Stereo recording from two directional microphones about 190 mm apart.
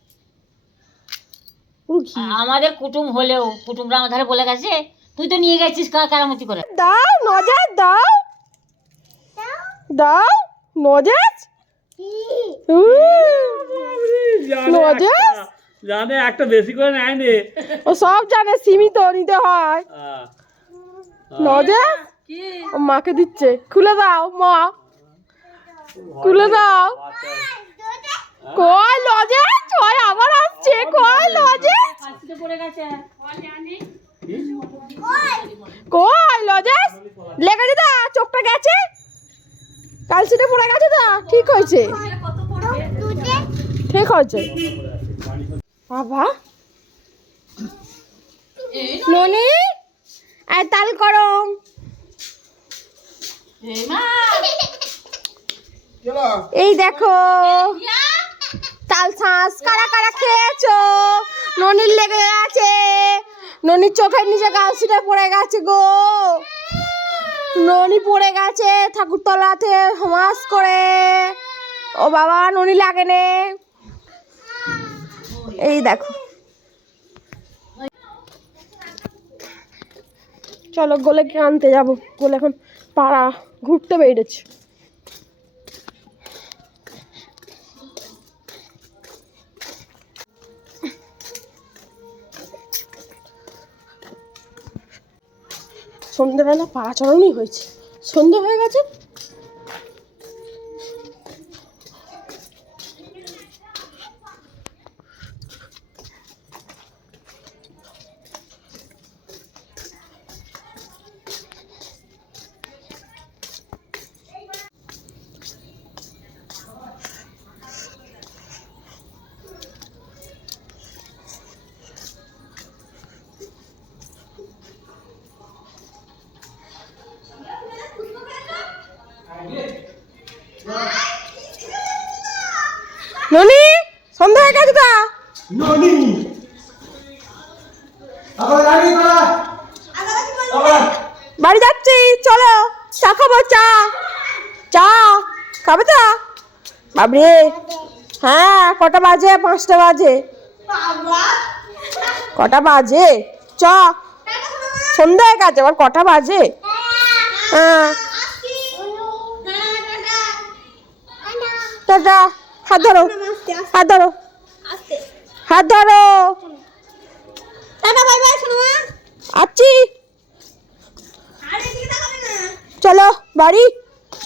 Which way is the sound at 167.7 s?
25° right (ahead or behind).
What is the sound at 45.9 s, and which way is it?
Speech, 5° right (ahead or behind).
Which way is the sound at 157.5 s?
15° right (ahead or behind).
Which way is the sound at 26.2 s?
Centre (ahead or behind).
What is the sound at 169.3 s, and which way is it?
Speech, 30° right (ahead or behind).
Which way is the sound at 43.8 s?
10° left (ahead or behind).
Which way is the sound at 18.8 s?
10° right (ahead or behind).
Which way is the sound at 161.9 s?
15° right (ahead or behind).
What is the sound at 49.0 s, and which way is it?
A child's voice, 25° right (ahead or behind).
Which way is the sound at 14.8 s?
20° left (ahead or behind).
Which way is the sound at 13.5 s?
10° right (ahead or behind).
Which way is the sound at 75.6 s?
10° right (ahead or behind).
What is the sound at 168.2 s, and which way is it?
A child's voice, 40° right (ahead or behind).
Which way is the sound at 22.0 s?
Centre (ahead or behind).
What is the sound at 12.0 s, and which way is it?
A child's voice, 5° left (ahead or behind).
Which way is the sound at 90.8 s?
5° right (ahead or behind).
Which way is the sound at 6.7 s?
15° left (ahead or behind).